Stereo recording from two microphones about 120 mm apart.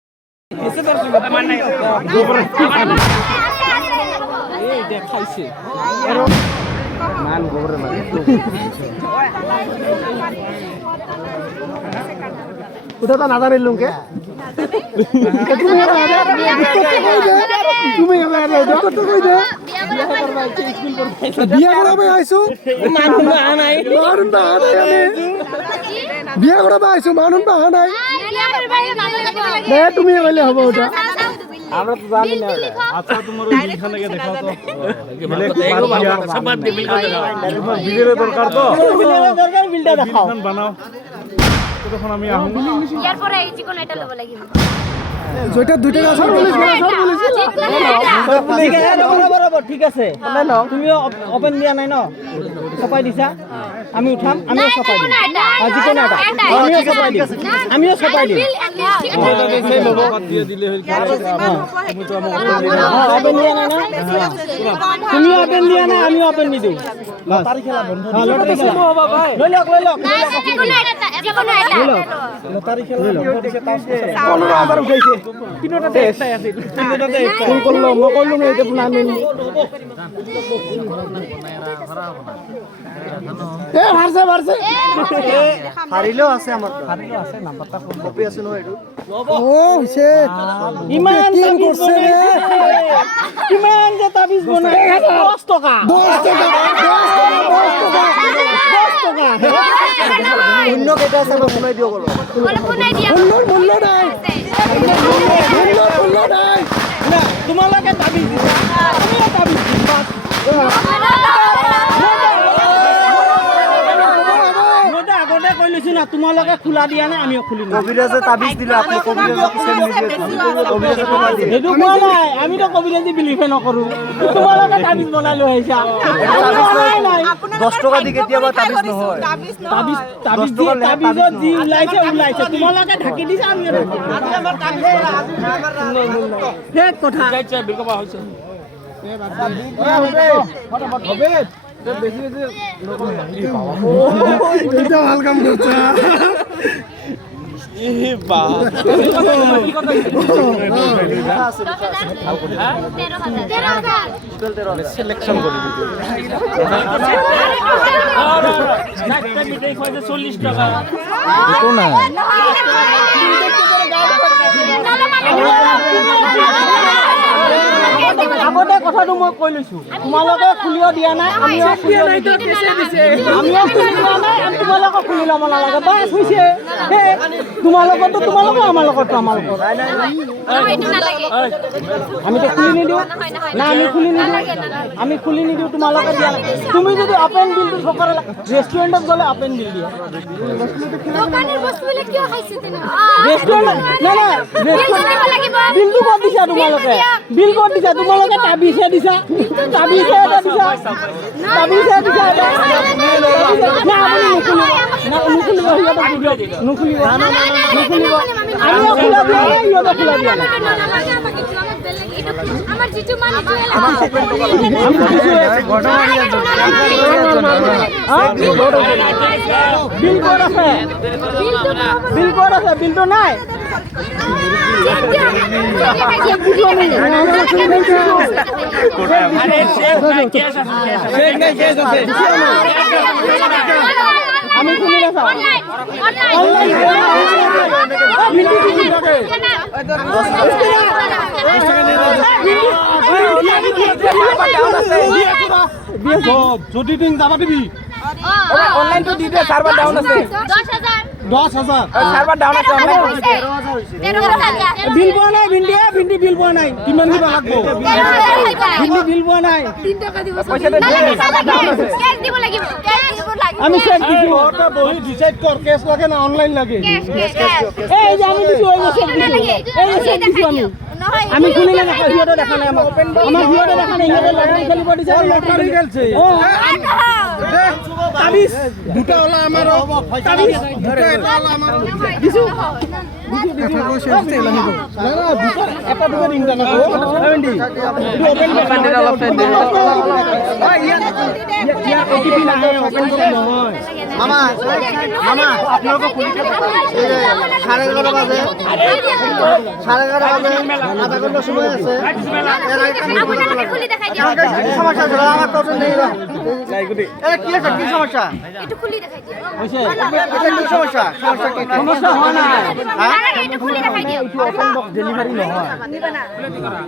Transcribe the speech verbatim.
খাইছে মান গোবরের মান উঠা তো না জানিল লোকে তুমি বিয়া করাবে আইছো মানুন বা নাই মানুন বা নাই বিয়া করাবে আইছো মানুন বা নাই নে তুমি কইলে হবে ওটা আমরা তো জানি না আচ্ছা তোমার ওই এখানে গিয়ে দেখাও তো মানে সব বাদ দিয়ে বিল করে দাও তোমার বিলের দরকার তো বিলের দরকার বিলটা দেখাও বিল বানাও তখন আমি আহু ইয়ার পরে এই চিকন এটা লব লাগিব যেটা দুই টাকা সব পুলিশ সব পুলিশ বরাবর ঠিক আছে না না তুমি ওপেন দিয়া নাই না সপাই দিছা আমি উঠাম আমিও সপাই দিম আজি কোন এটা আমিও সপাই দিম আমিও সপাই দিম এটা দেই লব বাদ দিয়ে দিলে হই তুমি তো আমাকে ওপেন দিয়া নাই না তুমি ওপেন দিয়া না আমি ওপেন নি দেই লটারি খেলা বন্ধ হ্যাঁ লটারি খেলা বাবা ভাই লই লক লই লক কোন এটা কোন এটা লটারি খেলা বন্ধ দিছে তাও পনেরো হাজার উঠাইছে তিনটাতে একটাই আছে তিনটাতে একটা ফোন করলো মই কইলো না এটা না নিন এ ভারছে ভারছে হারিলো আছে আমার হারিলো আছে নাম্বারটা ফোন কপি আছে ন এডু ও হইছে ইমান কি করছে রে ইমান যে তাবিজ বনাই দশ টাকা দশ টাকা দশ টাকা দশ টাকা অন্য কেটা আছে বনাই দিও বলো বনাই দিয়া বললো বললো নাই বললো বললো নাই না তোমালকে তাবিজ দিছা তুমি তাবিজ দিবা না তোমালকে খোলা দিয়া না আমিও খুলি না কবিরাজে তাবিজ দিলে আপনি কবিরাজে কিসের নিজে কবিরাজে খোলা দিয়ে এদু কোন নাই আমি তো কবিরাজে বিলিভ না করু তোমালকে তাবিজ বনাইলো হইছা দশ টাকা দি কেতিয়াবা তাবিজ নহয় তাবিজ তাবিজ তাবিজ দি উলাইছে উলাইছে তোমালকে ঢাকি দিছা আমি ঢাকি আজি আমার তাবিজ আমার ফেক কথা যাইছে বিলকবা হইছে এ বাদ হবে ফটাফট হবে বেশি বেশি এটা হাল কাম করছে এ বাপ কি কথা আছে তেরো হাজার তেরো হাজার সিলেকশন করে দিতে আর একটা মিটাই কইছে আগতে কথাটো মই কৈ লৈছো, তোমালোকে খুলিও দিয়া নাই, আমিও খুলিও নাই, আমিও খুলি দিয়া নাই, আমি তোমালোকক খুলি ল'ব নালাগে, বাছ হৈছে। তোমালোকতো তোমালোকৰ, আমাৰ লগতো আমাৰ লগত, আমিতো খুলি নিদিওঁ না, আমি খুলি নিদিওঁ, আমি খুলি নিদিওঁ, তোমালোকে দিয়া নাই। তুমি যদি অপেন বিলটো চৰকাৰে ৰেষ্টুৰেণ্টত গ'লে অপেন বিল দিয়ে, ৰেষ্টুৰেণ্টত নাই নাই বিলটো ক'ত দিছা তোমালোকে? বিল ক'ত দিছা তোমালোকে? তাবিজহে দিছা, তাবিজহে এটা দিছা, তাবিজহে দিছা এটা। না আপুনি নুখুলিব, নুখুলিব, নুখুলিব, নুখুলিব, আমিও খোলা দিয়া নাই, ইহঁতে খোলা দিয়া নাই। বিল ক'ত আছে? বিল ক'ত আছে? বিলটো নাই। আমি খুলি নাচাওঁ, যদি দিন যাবা দিবি অনলাইনটো দি দে, সার্ভার ডাউন আছে। দশ হাজার সার্ভার ডাউন আছে, বিল পোৱা নাই, ভিন্দি ভিন্দি বিল পোৱা নাই, কিমান দিব লাগব? ভিন্দি বিল পোৱা নাই, পইচা দে, সার্ভার ডাউন আছে, কেছ দিব লাগিব, কেছ দিব লাগিব। আমি চেক দিছো, ওটা বহি ডিসাইড কর, কেছ লাগে না অনলাইন লাগে? Case case. এই যে আমি দিছো, এই চেক দিছো, এই চেক দিছো আমি, আমি খুলি না দেখা, ভিডিওটা দেখা নাই, আমার আমার ভিডিওটা দেখা নাই, ইহঁতে লটারি খেলিব দিছে, লটারি খেলছে। ও তাবিজ দুটা হলা আমার, তাবিজ দুটা এটা হলা আমার দিছো, দিছো দিছো সস্তে লাগিব না না, দুটা এটা দুটা তিনটা না সেভেন্টি ওপেন বান্ডেল অলপ টাইম দে। ওই ইয়া ইয়া ওটিপি না হয়, ওপেন করে নহয় মামা, মামা আপনাকে খুলি কে এই যে সাড়ে এগারো বাজে, সাড়ে এগারো বাজে আধা ঘন্টা সময় আছে, এর আগে আপনাকে খুলি দেখাই দিও। সমস্যা হলো আমার তো নেই না, নাই গুটি এ কি আছে, কি সমস্যা? একটু খুলি দেখাই দিও। হইছে এটা কি সমস্যা? সমস্যা কি? সমস্যা হয় না, হ্যাঁ একটু খুলি দেখাই দিও। ওপেন বক্স ডেলিভারি নহয়, নিবা না।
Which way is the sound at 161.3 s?
25° left (ahead or behind).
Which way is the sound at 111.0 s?
Centre (ahead or behind).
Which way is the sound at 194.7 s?
15° right (ahead or behind).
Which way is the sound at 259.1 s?
90° left.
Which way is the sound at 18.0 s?
35° left (ahead or behind).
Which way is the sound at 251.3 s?
60° left (ahead or behind).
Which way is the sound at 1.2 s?
5° left (ahead or behind).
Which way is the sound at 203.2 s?
30° right (ahead or behind).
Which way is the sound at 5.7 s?
Centre (ahead or behind).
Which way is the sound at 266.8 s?
10° left (ahead or behind).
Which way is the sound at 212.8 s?
25° right (ahead or behind).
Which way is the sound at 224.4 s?
15° right (ahead or behind).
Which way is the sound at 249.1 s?
10° right (ahead or behind).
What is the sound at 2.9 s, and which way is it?
Chatter, 15° left (ahead or behind).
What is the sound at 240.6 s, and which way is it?
A man's voice, 65° left (ahead or behind).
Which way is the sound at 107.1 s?
75° left (ahead or behind).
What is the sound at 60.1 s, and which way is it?
A man's voice, 45° left (ahead or behind).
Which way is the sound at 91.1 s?
80° left.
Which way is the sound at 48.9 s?
90° left.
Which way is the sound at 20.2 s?
20° left (ahead or behind).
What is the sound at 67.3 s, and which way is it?
Speech, 70° left (ahead or behind).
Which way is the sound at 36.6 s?
5° right (ahead or behind).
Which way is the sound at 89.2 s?
45° right (ahead or behind).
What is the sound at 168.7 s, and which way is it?
Speech, 35° left (ahead or behind).